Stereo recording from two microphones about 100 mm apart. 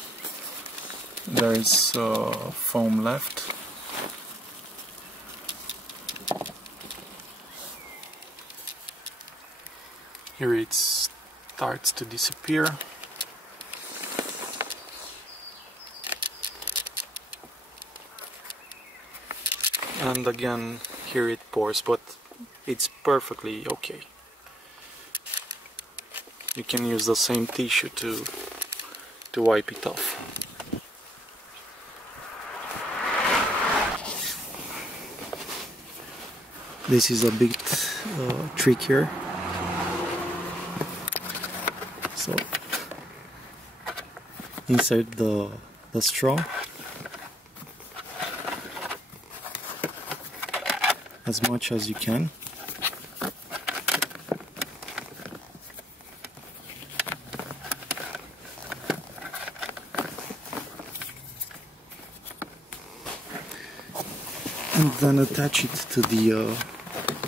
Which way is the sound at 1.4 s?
15° right (ahead or behind).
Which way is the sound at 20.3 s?
Centre (ahead or behind).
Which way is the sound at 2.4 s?
5° right (ahead or behind).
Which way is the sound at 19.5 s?
15° right (ahead or behind).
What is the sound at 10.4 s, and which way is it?
Speech, centre (ahead or behind).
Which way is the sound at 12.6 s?
15° right (ahead or behind).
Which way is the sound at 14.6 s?
30° right (ahead or behind).